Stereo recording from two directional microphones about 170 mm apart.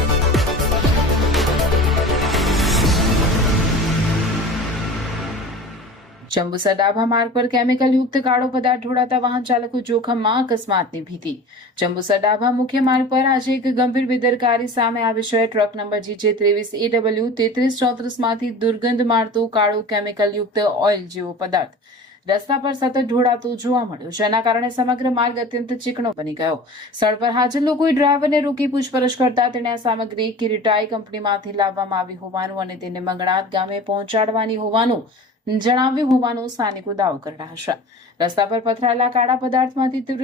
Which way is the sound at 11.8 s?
30° right (ahead or behind).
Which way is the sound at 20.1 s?
25° right (ahead or behind).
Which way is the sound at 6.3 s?
25° right (ahead or behind).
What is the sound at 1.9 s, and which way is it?
Music, centre (ahead or behind).